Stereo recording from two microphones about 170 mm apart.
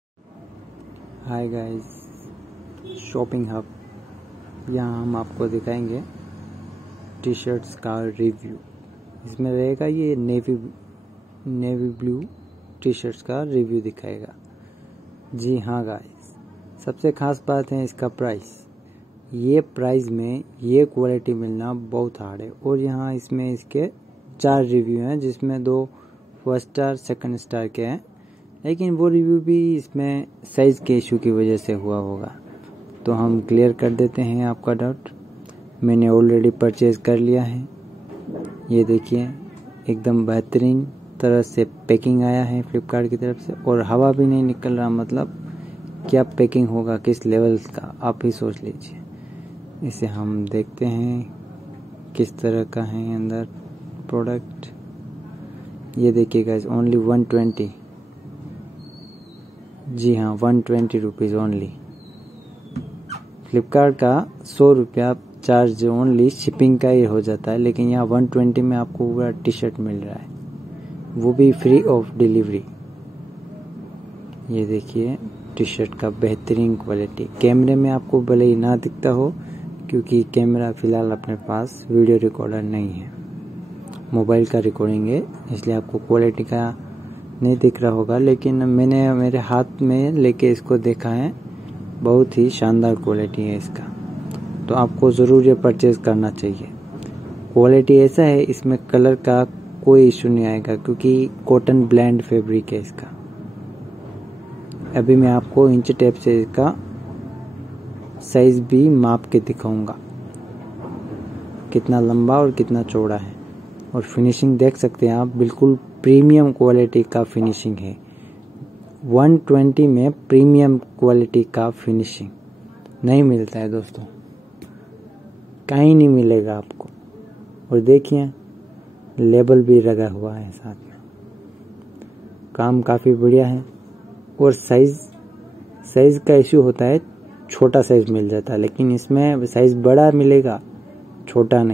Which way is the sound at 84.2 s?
15° right (ahead or behind).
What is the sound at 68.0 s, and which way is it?
Speech, centre (ahead or behind).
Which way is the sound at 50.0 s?
10° right (ahead or behind).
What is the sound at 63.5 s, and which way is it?
Speech, 15° right (ahead or behind).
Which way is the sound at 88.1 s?
Centre (ahead or behind).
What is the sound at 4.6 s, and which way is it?
Speech, 15° right (ahead or behind).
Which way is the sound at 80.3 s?
15° right (ahead or behind).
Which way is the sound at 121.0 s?
15° right (ahead or behind).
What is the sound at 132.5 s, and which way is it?
A man's voice, 15° right (ahead or behind).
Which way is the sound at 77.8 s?
15° right (ahead or behind).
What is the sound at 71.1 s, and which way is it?
Speech, centre (ahead or behind).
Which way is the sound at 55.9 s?
15° right (ahead or behind).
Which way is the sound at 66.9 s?
15° right (ahead or behind).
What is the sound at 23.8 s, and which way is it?
Speech, 15° right (ahead or behind).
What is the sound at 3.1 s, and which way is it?
Speech, 15° right (ahead or behind).